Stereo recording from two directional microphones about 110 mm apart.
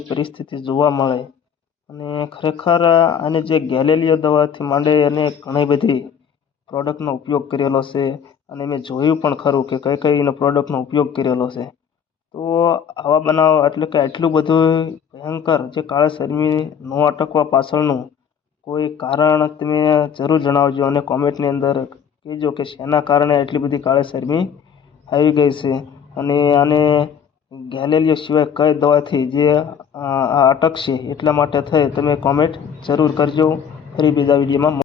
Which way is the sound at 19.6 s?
40° left (ahead or behind).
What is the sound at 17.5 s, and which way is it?
A man's voice, 45° left (ahead or behind).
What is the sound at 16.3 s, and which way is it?
Speech, 35° left (ahead or behind).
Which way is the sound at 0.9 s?
35° left (ahead or behind).